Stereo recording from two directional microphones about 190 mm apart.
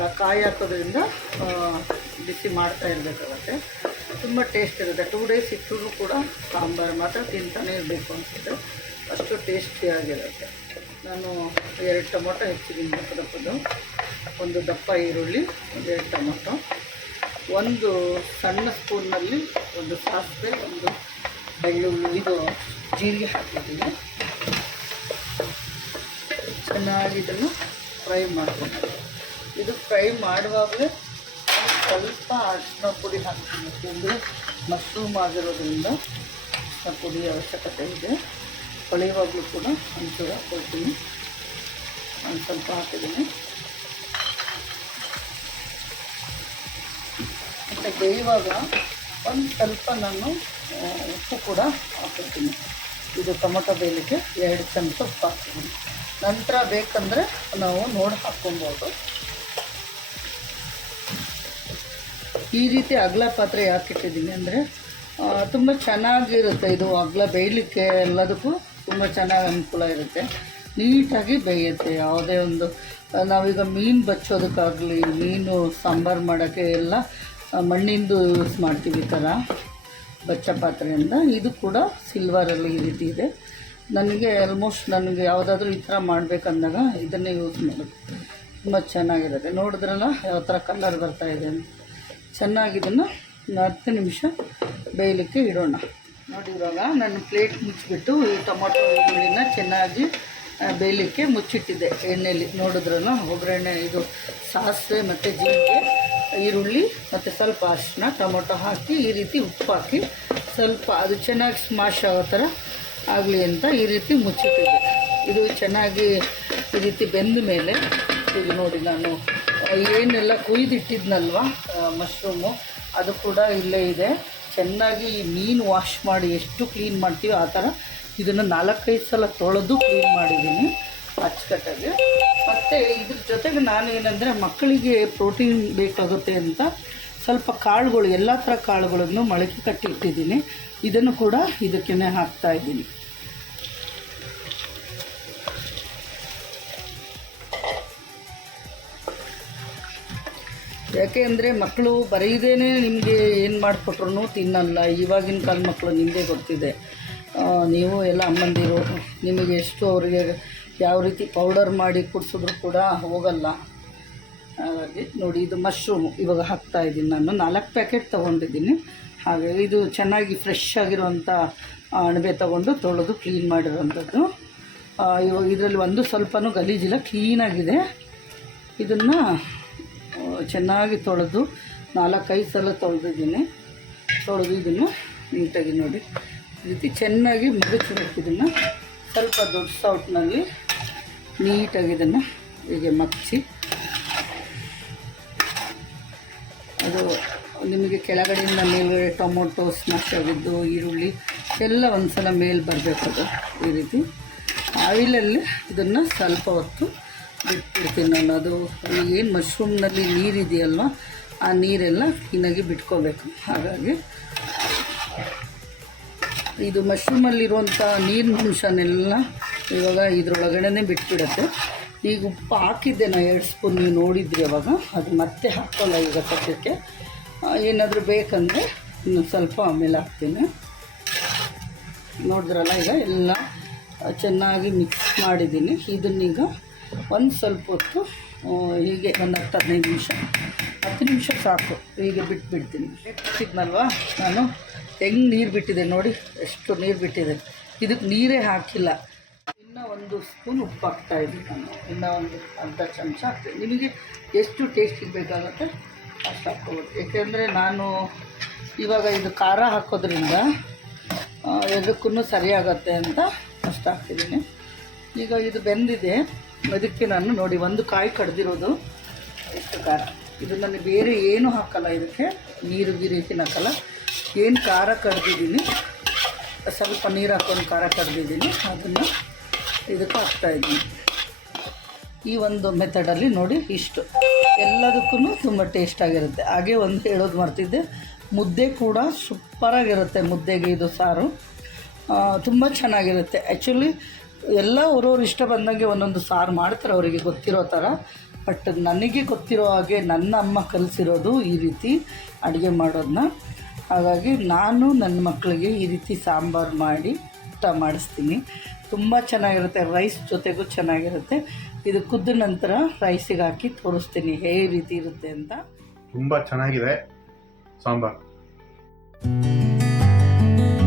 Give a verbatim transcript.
ಕಾಯಿ ಹಾಕೋದ್ರಿಂದ ಬಿಸಿ ಮಾಡ್ತಾ ಇರಬೇಕಾಗತ್ತೆ. ತುಂಬ ಟೇಸ್ಟ್ ಇರುತ್ತೆ. ಟೂ ಡೇಸ್ ಇಟ್ಟರೂ ಕೂಡ ಸಾಂಬಾರು ಮಾತ್ರ ತಿಂತಾನೆ ಇರಬೇಕು ಅನಿಸುತ್ತೆ, ಅಷ್ಟು ಟೇಸ್ಟಿಯಾಗಿರುತ್ತೆ. ನಾನು ಎರಡು ಟೊಮೊಟೊ ಹೆಚ್ಚಿದ್ದೀನಿ, ದಪ್ಪ ದಪ್ಪದು, ಒಂದು ದಪ್ಪ ಈರುಳ್ಳಿ, ಒಂದೆರಡು ಟೊಮೊಟೊ, ಒಂದು ಸಣ್ಣ ಸ್ಪೂನ್ನಲ್ಲಿ ಒಂದು ಸಾಸಿವೆ, ಒಂದು ಬೆಳ್ಳುಳ್ಳಿ, ಇದು ಜೀರಿಗೆ ಹಾಕಿದ್ದೀನಿ. ಚೆನ್ನಾಗಿ ಇದನ್ನು ಫ್ರೈ ಮಾಡ್ಕೊಂಡು, ಇದು ಫ್ರೈ ಮಾಡುವಾಗಲೇ ಸ್ವಲ್ಪ ಅರಿಶಿನ ಪುಡಿ ಹಾಕ್ತೀನಿ, ಯಾಕೆಂದರೆ ಮಶ್ರೂಮ್ ಆಗಿರೋದ್ರಿಂದ ಅರಿಶಿನ ಪುಡಿ ಅವಶ್ಯಕತೆ ಇದೆ. ಹೊಳೆಯುವಾಗಲೂ ಕೂಡ ಒಂಚೂರು ಹಾಕ್ಕೊಳ್ತೀನಿ, ಒಂದು ಸ್ವಲ್ಪ ಹಾಕಿದ್ದೀನಿ. ಮತ್ತು ಬೇಯುವಾಗ ಒಂದು ಸ್ವಲ್ಪ ನಾನು ಉಪ್ಪು ಕೂಡ ಹಾಕ್ಕೊಳ್ತೀನಿ. ಇದು ಟೊಮೊಟೊ ಬೇಯಲಿಕ್ಕೆ ಎರಡು ಚಮಚ ಉಪ್ಪು ಹಾಕ್ತೀನಿ. ನಂತರ ಬೇಕಂದರೆ ನಾವು ನೋಡಿ ಹಾಕ್ಕೊಬೋದು. ಈ ರೀತಿ ಅಗಲ ಪಾತ್ರೆ ಯಾಕೆ ಇಟ್ಟಿದ್ದೀನಿ ಅಂದರೆ ತುಂಬ ಚೆನ್ನಾಗಿರುತ್ತೆ ಇದು. ಅಗಲ ಬೇಯಲಿಕ್ಕೆ ಎಲ್ಲದಕ್ಕೂ ತುಂಬ ಚೆನ್ನಾಗಿ ಅನುಕೂಲ ಇರುತ್ತೆ, ನೀಟಾಗಿ ಬೇಯುತ್ತೆ. ಯಾವುದೇ ಒಂದು ನಾವೀಗ ಮೀನು ಬಚ್ಚೋದಕ್ಕಾಗಲಿ, ಮೀನು ಸಾಂಬಾರು ಮಾಡೋಕ್ಕೆ ಎಲ್ಲ ಮಣ್ಣಿಂದು ಯೂಸ್ ಮಾಡ್ತೀವಿ ಈ ಥರ ಬಚ್ಚ ಪಾತ್ರೆಯಿಂದ. ಇದು ಕೂಡ ಸಿಲ್ವರಲ್ಲಿ ಈ ರೀತಿ ಇದೆ. ನನಗೆ ಆಲ್ಮೋಸ್ಟ್ ನನಗೆ ಯಾವುದಾದ್ರೂ ಈ ಥರ ಮಾಡಬೇಕಂದಾಗ ಇದನ್ನೇ ಯೂಸ್ ಮಾಡೋದು, ತುಂಬ ಚೆನ್ನಾಗಿರುತ್ತೆ. ನೋಡಿದ್ರಲ್ಲ ಯಾವ ಥರ ಕಲರ್ ಬರ್ತಾಯಿದೆ ಅಂತ. ಚೆನ್ನಾಗಿದ್ದನ್ನು ಹತ್ತು ನಿಮಿಷ ಬೇಯಲಿಕ್ಕೆ ಇಡೋಣ. ನೋಡಿ, ಇವಾಗ ನಾನು ಪ್ಲೇಟ್ ಮುಚ್ಚಿಬಿಟ್ಟು ಈ ಟೊಮೊಟೊ ಈರುಳ್ಳಿನ ಚೆನ್ನಾಗಿ ಬೇಯಲಿಕ್ಕೆ ಮುಚ್ಚಿಟ್ಟಿದ್ದೆ ಎಣ್ಣೆಯಲ್ಲಿ. ನೋಡಿದ್ರಲ್ಲ ಒಗ್ಗರಣೆ, ಇದು ಸಾಸಿವೆ ಮತ್ತು ಜೀರಿಗೆ, ಈರುಳ್ಳಿ ಮತ್ತು ಸ್ವಲ್ಪ ಅರಿಶಿನ, ಟೊಮೊಟೊ ಹಾಕಿ ಈ ರೀತಿ ಉಪ್ಪು ಹಾಕಿ ಸ್ವಲ್ಪ ಅದು ಚೆನ್ನಾಗಿ ಸ್ಮಾಶ್ ಆಗೋ ಥರ ಆಗಲಿ ಅಂತ ಈ ರೀತಿ ಮುಚ್ಚಿಟ್ಟಿದ್ದೆ. ಇದು ಚೆನ್ನಾಗಿ ಈ ರೀತಿ ಬೆಂದ ಮೇಲೆ ಈಗ ನೋಡಿ ನಾನು ಏನೆಲ್ಲ ಕುಯ್ದಿಟ್ಟಿದ್ನಲ್ವ ಮಶ್ರೂಮು, ಅದು ಕೂಡ ಇಲ್ಲೇ ಇದೆ. ಚೆನ್ನಾಗಿ ಮೀನು ವಾಶ್ ಮಾಡಿ ಎಷ್ಟು ಕ್ಲೀನ್ ಮಾಡ್ತೀವಿ ಆ ಥರ ಇದನ್ನು ನಾಲ್ಕೈದು ಸಲ ತೊಳೆದು ಕ್ಲೀನ್ ಮಾಡಿದ್ದೀನಿ ಅಚ್ಚುಕಟ್ಟಾಗಿ. ಮತ್ತು ಇದ್ರ ಜೊತೆಗೆ ನಾನು ಏನಂದರೆ ಮಕ್ಕಳಿಗೆ ಪ್ರೋಟೀನ್ ಬೇಕಾಗುತ್ತೆ ಅಂತ ಸ್ವಲ್ಪ ಕಾಳುಗಳು, ಎಲ್ಲ ಥರ ಕಾಳುಗಳನ್ನು ಮೊಳಕೆ ಕಟ್ಟಿ ಇಟ್ಟಿದ್ದೀನಿ. ಇದನ್ನು ಕೂಡ ಇದಕ್ಕೇ ಹಾಕ್ತಾಯಿದ್ದೀನಿ. ಯಾಕೆ ಅಂದರೆ ಮಕ್ಕಳು ಬರೀದೇನೆ ನಿಮಗೆ ಏನು ಮಾಡಿಕೊಟ್ರು ತಿನ್ನಲ್ಲ. ಇವಾಗಿನ ಕಾಲ ಮಕ್ಕಳು ನಿಮ್ಮದೇ ಗೊತ್ತಿದೆ, ನೀವು ಎಲ್ಲ ಅಮ್ಮಂದಿರು, ನಿಮಗೆ ಎಷ್ಟು ಅವರಿಗೆ ಯಾವ ರೀತಿ ಪೌಡರ್ ಮಾಡಿ ಕುಡಿಸಿದ್ರು ಕೂಡ ಹೋಗಲ್ಲ. ಹಾಗಾಗಿ ನೋಡಿ, ಇದು ಮಶ್ರೂಮು ಇವಾಗ ಹಾಕ್ತಾಯಿದ್ದೀನಿ. ನಾನು ನಾಲ್ಕು ಪ್ಯಾಕೆಟ್ ತೊಗೊಂಡಿದ್ದೀನಿ. ಹಾಗೆ ಇದು ಚೆನ್ನಾಗಿ ಫ್ರೆಶ್ ಆಗಿರುವಂಥ ಅಣಬೆ ತೊಗೊಂಡು ತೊಳೆದು ಕ್ಲೀನ್ ಮಾಡಿರೋವಂಥದ್ದು. ಇವಾಗ ಇದರಲ್ಲಿ ಒಂದು ಸ್ವಲ್ಪನೂ ಗಲೀಜಿಲ್ಲ, ಕ್ಲೀನಾಗಿದೆ. ಇದನ್ನು ಚೆನ್ನಾಗಿ ತೊಳೆದು ನಾಲ್ಕೈದು ಸಲ ತೊಳೆದಿದ್ದೀನಿ. ತೊಳೆದು ಇದನ್ನು ನೀಟಾಗಿ ನೋಡಿ ಈ ರೀತಿ ಚೆನ್ನಾಗಿ ಮಡಚಬೇಕು. ಇದನ್ನು ಸ್ವಲ್ಪ ದೊಡ್ಡ ಸೌಟ್ನಲ್ಲಿ ನೀಟಾಗಿ ಇದನ್ನು ಹೀಗೆ ಮಗ್ಚಿ, ಅದು ನಿಮಗೆ ಕೆಳಗಡೆಯಿಂದ ಮೇಲ್ಗಡೆ ಟೊಮೊಟೊ ಸ್ಮ್ಯಾಶ್ ಆಗಿದ್ದು ಈರುಳ್ಳಿ ಎಲ್ಲ ಒಂದು ಸಲ ಮೇಲೆ ಬರಬೇಕು. ಅದು ಈ ರೀತಿ ಆಯಿಲಲ್ಲಿ ಇದನ್ನು ಸ್ವಲ್ಪ ಹೊತ್ತು ಬಿಟ್ಬಿಡ್ತೀನಿ ನಾನು. ಅದು ಏನು ಮಶ್ರೂಮ್ನಲ್ಲಿ ನೀರಿದೆಯಲ್ವ, ಆ ನೀರೆಲ್ಲ ಕ್ಲೀನಾಗಿ ಬಿಟ್ಕೋಬೇಕು. ಹಾಗಾಗಿ ಇದು ಮಶ್ರೂಮಲ್ಲಿರುವಂಥ ನೀರಿನ ಅಂಶನೆಲ್ಲ ಇವಾಗ ಇದರೊಳಗಡೆ ಬಿಟ್ಬಿಡುತ್ತೆ. ಈಗ ಉಪ್ಪು ಹಾಕಿದ್ದೆ ನಾನು ಎರಡು ಸ್ಪೂನ್, ನೀವು ನೋಡಿದ್ರಿ ಅವಾಗ. ಅದು ಮತ್ತೆ ಹಾಕೋಲ್ಲ ಈಗ ಸದ್ಯಕ್ಕೆ. ಏನಾದರೂ ಬೇಕಂದರೆ ಇನ್ನೊಂದು ಸ್ವಲ್ಪ ಆಮೇಲೆ ಹಾಕ್ತೀನಿ. ನೋಡಿದ್ರಲ್ಲ, ಈಗ ಎಲ್ಲ ಚೆನ್ನಾಗಿ ಮಿಕ್ಸ್ ಮಾಡಿದ್ದೀನಿ. ಇದನ್ನೀಗ ಒಂದು ಸ್ವಲ್ಪ ಹೊತ್ತು ಹೀಗೆ ಒಂದು ಹತ್ತು ಹದಿನೈದು ನಿಮಿಷ ಹತ್ತು ನಿಮಿಷ ಸಾಕು ಹೀಗೆ ಬಿಟ್ಬಿಡ್ತೀನಿ. ಬಿಟ್ಟಿದ್ನಲ್ವ ನಾನು, ಹೆಂಗೆ ನೀರು ಬಿಟ್ಟಿದೆ ನೋಡಿ, ಎಷ್ಟು ನೀರು ಬಿಟ್ಟಿದೆ. ಇದಕ್ಕೆ ನೀರೇ ಹಾಕಿಲ್ಲ. ಇನ್ನೂ ಒಂದು ಸ್ಪೂನ್ ಉಪ್ಪು ಹಾಕ್ತಾಯಿದ್ದೀನಿ ನಾನು. ಇನ್ನೂ ಒಂದು ಅರ್ಧ ಚಮಚ ಹಾಕ್ತೀನಿ. ನಿಮಗೆ ಎಷ್ಟು ಟೇಸ್ಟಿಗೆ ಬೇಕಾಗುತ್ತೆ ಅಷ್ಟು ಹಾಕ್ಕೋಬೋದು. ಏಕೆಂದರೆ ನಾನು ಇವಾಗ ಇದು ಖಾರ ಹಾಕೋದ್ರಿಂದ ಎದಕ್ಕೂ ಸರಿಯಾಗತ್ತೆ ಅಂತ ಅಷ್ಟು ಹಾಕ್ತಿದ್ದೀನಿ. ಈಗ ಇದು ಬೆಂದಿದೆ. ಅದಕ್ಕೆ ನಾನು ನೋಡಿ ಒಂದು ಕಾಯಿ ಕಡ್ದಿರೋದು ಎಷ್ಟು ಖಾರ. ಇದು ನನಗೆ ಬೇರೆ ಏನೂ ಹಾಕಲ್ಲ, ಇದಕ್ಕೆ ನೀರು ಗೀರೇಕಿನ ಹಾಕಲ್ಲ. ಏನು ಖಾರ ಕಡ್ದಿದ್ದೀನಿ, ಸ್ವಲ್ಪ ನೀರು ಹಾಕ್ಕೊಂಡು ಖಾರ ಕಡ್ದಿದ್ದೀನಿ, ಅದನ್ನು ಇದಕ್ಕೆ ಹಾಕ್ತಾಯಿದ್ದೀನಿ. ಈ ಒಂದು ಮೆಥಡಲ್ಲಿ ನೋಡಿ ಇಷ್ಟು ಎಲ್ಲದಕ್ಕೂ ತುಂಬ ಟೇಸ್ಟಾಗಿರುತ್ತೆ. ಹಾಗೆ ಒಂದು ಹೇಳೋದು ಮರ್ತಿದ್ದೆ, ಮುದ್ದೆ ಕೂಡ ಸೂಪರಾಗಿರುತ್ತೆ. ಮುದ್ದೆಗೆ ಇದು ಸಾರು ತುಂಬ ಚೆನ್ನಾಗಿರುತ್ತೆ. ಆ್ಯಕ್ಚುಲಿ ಎಲ್ಲ ಅವ್ರವ್ರು ಇಷ್ಟ ಬಂದಂಗೆ ಒಂದೊಂದು ಸಾರು ಮಾಡ್ತಾರೆ ಅವರಿಗೆ ಗೊತ್ತಿರೋ ಥರ. ಬಟ್ ನನಗೆ ಗೊತ್ತಿರೋ ಹಾಗೆ ನನ್ನ ಅಮ್ಮ ಕಲಿಸಿರೋದು ಈ ರೀತಿ ಅಡುಗೆ ಮಾಡೋದನ್ನ. ಹಾಗಾಗಿ ನಾನು ನನ್ನ ಮಕ್ಕಳಿಗೆ ಈ ರೀತಿ ಸಾಂಬಾರು ಮಾಡಿ ಊಟ ಮಾಡಿಸ್ತೀನಿ. ತುಂಬ ಚೆನ್ನಾಗಿರುತ್ತೆ. ರೈಸ್ ಜೊತೆಗೂ ಚೆನ್ನಾಗಿರುತ್ತೆ. ಇದು ಕುದ್ದ ನಂತರ ರೈಸಿಗೆ ಹಾಕಿ ತೋರಿಸ್ತೀನಿ ಹೇಗೆ ರೀತಿ ಇರುತ್ತೆ ಅಂತ. ತುಂಬ ಚೆನ್ನಾಗಿದೆ ಸಾಂಬಾರು.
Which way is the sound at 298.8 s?
45° left (ahead or behind).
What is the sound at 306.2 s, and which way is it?
Speech, 35° left (ahead or behind).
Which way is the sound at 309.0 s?
40° left (ahead or behind).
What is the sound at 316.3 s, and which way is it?
Speech, 15° right (ahead or behind).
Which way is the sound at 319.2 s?
Centre (ahead or behind).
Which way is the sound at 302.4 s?
35° left (ahead or behind).